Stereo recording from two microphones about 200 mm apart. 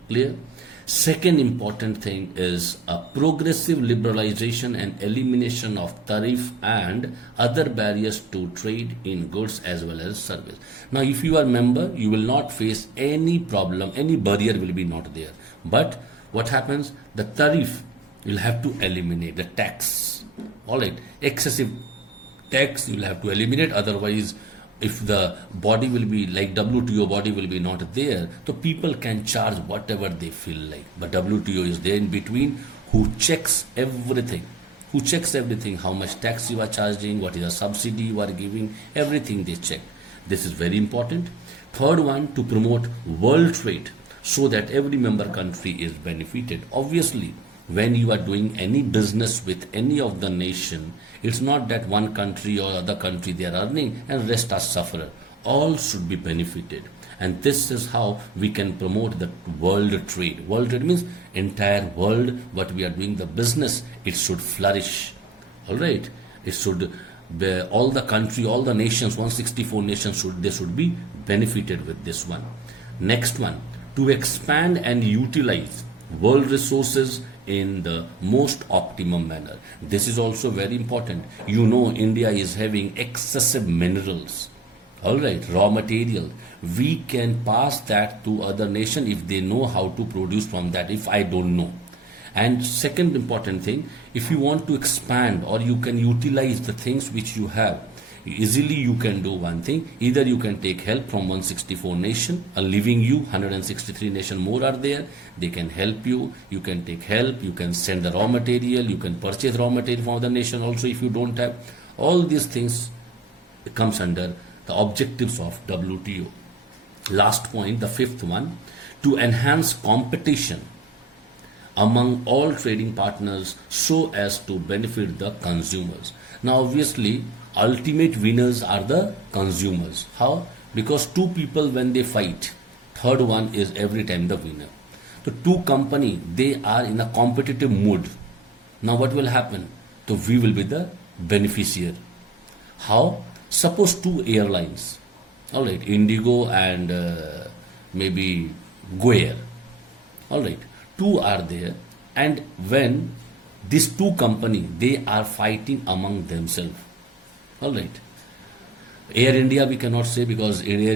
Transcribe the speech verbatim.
Clear? Second important thing is a progressive liberalization and elimination of tariff and other barriers to trade in goods as well as service. Now, if you are a member, you will not face any problem, any barrier will be not there. But what happens? The tariff will have to eliminate, the tax. All right, excessive tax you will have to eliminate, otherwise if the body will be like W T O body will be not there, so people can charge whatever they feel like. But W T O is there in between, who checks everything, who checks everything, how much tax you are charging, what is the subsidy you are giving, everything they check. This is very important. Third one, to promote world trade so that every member country is benefited. Obviously, when you are doing any business with any of the nation, it's not that one country or other country they are earning and rest are sufferer. All should be benefited. And this is how we can promote the world trade. World trade means entire world, what we are doing the business, it should flourish. All right. It should be, all the country, all the nations, one hundred sixty-four nations, should they should be benefited with this one. Next one, to expand and utilize world resources in the most optimum manner. This is also very important. You know, India is having excessive minerals, all right, raw material. We can pass that to other nation if they know how to produce from that, if I don't know. And second important thing, if you want to expand or you can utilize the things which you have, easily you can do one thing. Either you can take help from one hundred sixty-four nation, uh, leaving you one hundred sixty-three nation more are there. They can help you. You can take help. You can send the raw material. You can purchase raw material from other nation also if you don't have. All these things comes under the objectives of W T O. Last point, the fifth one, to enhance competition among all trading partners so as to benefit the consumers. Now, obviously, ultimate winners are the consumers. How? Because two people when they fight, third one is every time the winner. The two company, they are in a competitive mood. Now what will happen? So we will be the beneficiary. How? Suppose two airlines, all right, Indigo and uh, maybe GoAir, all right, two are there, and when these two company, they are fighting among themselves. All right. Air India we cannot say because Air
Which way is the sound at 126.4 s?
50° right (ahead or behind).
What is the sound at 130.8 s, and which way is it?
Speech, 45° right (ahead or behind).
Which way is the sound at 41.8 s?
55° right (ahead or behind).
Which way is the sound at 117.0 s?
60° right (ahead or behind).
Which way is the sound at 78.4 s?
50° right (ahead or behind).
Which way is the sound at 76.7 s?
50° right (ahead or behind).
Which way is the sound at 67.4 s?
55° right (ahead or behind).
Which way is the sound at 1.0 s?
55° right (ahead or behind).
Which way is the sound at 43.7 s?
60° right (ahead or behind).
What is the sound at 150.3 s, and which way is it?
A man's voice, 50° right (ahead or behind).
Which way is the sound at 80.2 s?
50° right (ahead or behind).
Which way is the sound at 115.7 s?
45° right (ahead or behind).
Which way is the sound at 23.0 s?
50° right (ahead or behind).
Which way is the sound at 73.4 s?
55° right (ahead or behind).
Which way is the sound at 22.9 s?
50° right (ahead or behind).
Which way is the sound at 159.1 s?
50° right (ahead or behind).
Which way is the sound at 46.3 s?
45° right (ahead or behind).